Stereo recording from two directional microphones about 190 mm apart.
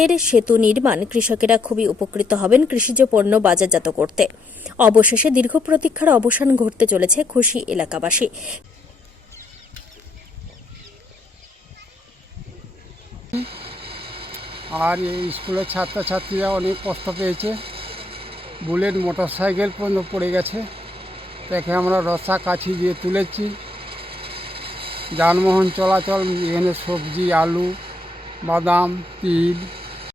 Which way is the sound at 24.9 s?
30° right (ahead or behind).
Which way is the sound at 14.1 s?
30° right (ahead or behind).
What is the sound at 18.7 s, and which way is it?
Speech, 10° right (ahead or behind).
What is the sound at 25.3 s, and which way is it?
Speech, 25° right (ahead or behind).